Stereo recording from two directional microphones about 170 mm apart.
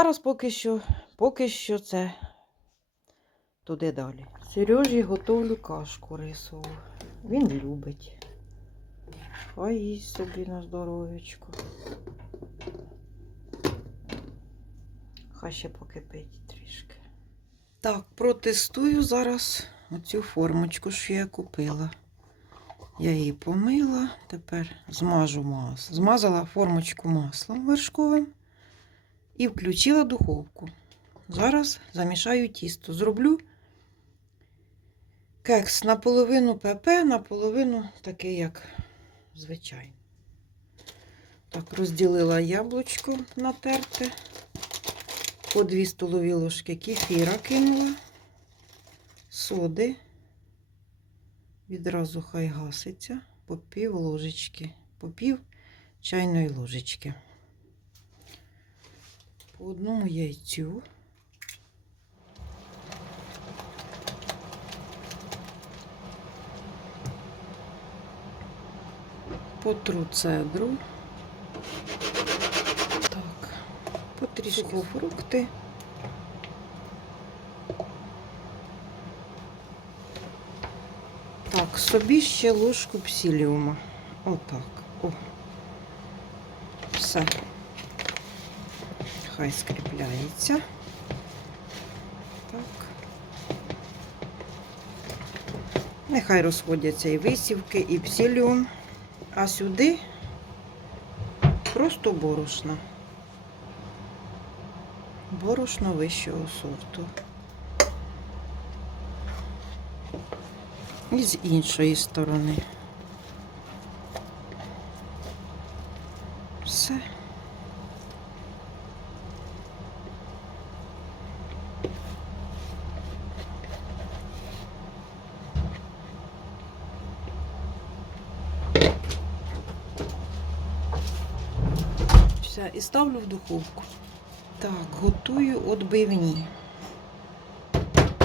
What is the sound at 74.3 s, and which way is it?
Speech, 65° right (ahead or behind).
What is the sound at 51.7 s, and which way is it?
Speech, 70° right (ahead or behind).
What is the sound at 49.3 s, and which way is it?
Speech, 70° right (ahead or behind).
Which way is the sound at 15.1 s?
10° left (ahead or behind).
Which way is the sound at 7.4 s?
10° left (ahead or behind).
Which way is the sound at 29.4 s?
75° right (ahead or behind).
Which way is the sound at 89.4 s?
65° right (ahead or behind).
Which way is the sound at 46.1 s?
70° right (ahead or behind).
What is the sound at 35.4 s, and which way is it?
Speech, 70° right (ahead or behind).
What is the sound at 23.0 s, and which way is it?
Speech, 80° right.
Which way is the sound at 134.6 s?
65° right (ahead or behind).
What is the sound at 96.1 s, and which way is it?
Speech, 65° right (ahead or behind).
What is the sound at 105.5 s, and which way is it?
Speech, 60° right (ahead or behind).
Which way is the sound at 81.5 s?
70° right (ahead or behind).